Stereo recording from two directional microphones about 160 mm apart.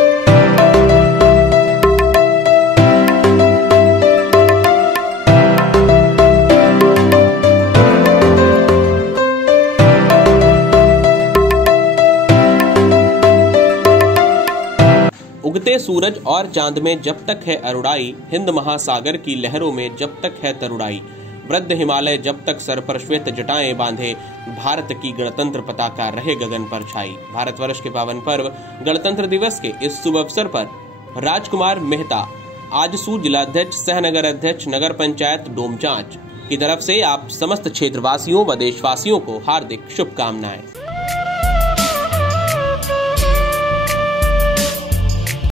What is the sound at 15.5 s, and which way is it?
A man's voice, 45° right (ahead or behind).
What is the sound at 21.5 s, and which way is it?
A man's voice, 45° right (ahead or behind).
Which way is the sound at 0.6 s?
Centre (ahead or behind).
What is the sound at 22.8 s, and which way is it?
A man's voice, 45° right (ahead or behind).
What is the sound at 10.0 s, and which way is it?
Music, centre (ahead or behind).